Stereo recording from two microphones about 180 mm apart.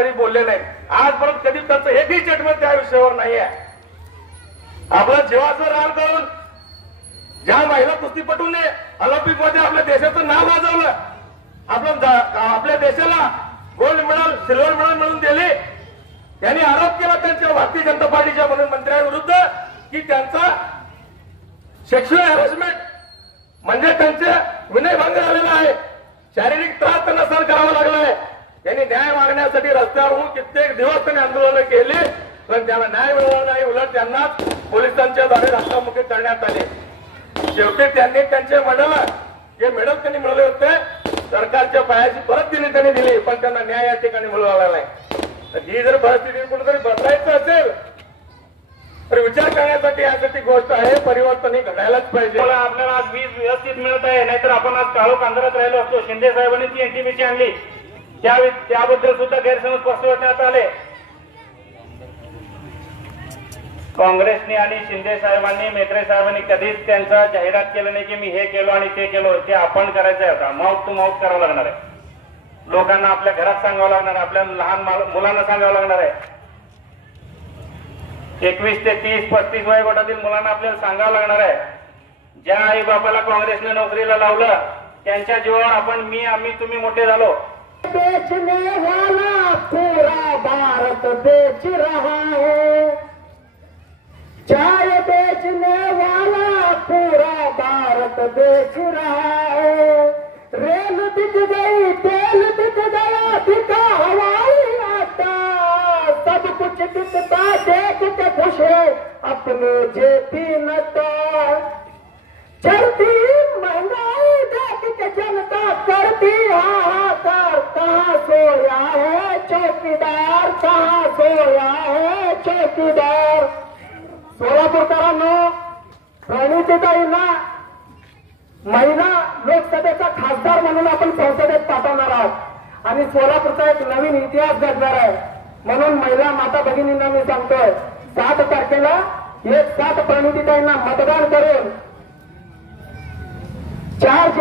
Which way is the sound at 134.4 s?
55° left (ahead or behind).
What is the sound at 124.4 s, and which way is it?
Speech, 55° left (ahead or behind).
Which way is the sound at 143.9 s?
55° left (ahead or behind).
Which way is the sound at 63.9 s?
45° left (ahead or behind).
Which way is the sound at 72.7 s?
45° left (ahead or behind).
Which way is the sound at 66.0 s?
40° left (ahead or behind).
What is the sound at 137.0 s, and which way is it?
A man's voice, 50° left (ahead or behind).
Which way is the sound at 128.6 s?
50° left (ahead or behind).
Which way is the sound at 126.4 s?
50° left (ahead or behind).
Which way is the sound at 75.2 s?
45° left (ahead or behind).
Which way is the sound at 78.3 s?
40° left (ahead or behind).